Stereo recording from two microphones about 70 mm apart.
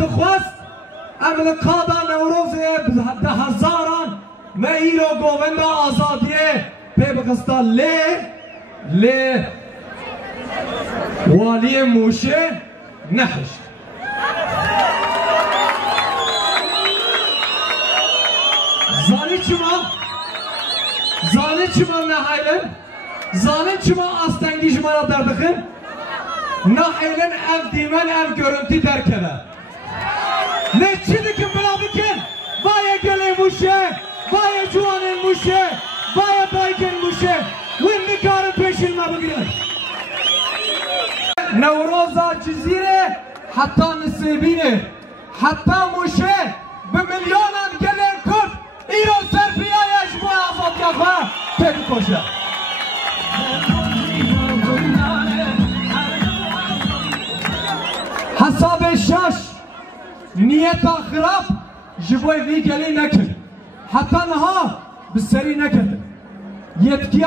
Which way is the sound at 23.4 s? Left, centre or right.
Left.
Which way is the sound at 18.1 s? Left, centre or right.
Right.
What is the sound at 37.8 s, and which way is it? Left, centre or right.
Music, left.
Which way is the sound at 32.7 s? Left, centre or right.
Left.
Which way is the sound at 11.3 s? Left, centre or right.
Left.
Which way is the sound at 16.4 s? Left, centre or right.
Right.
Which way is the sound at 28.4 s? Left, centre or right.
Left.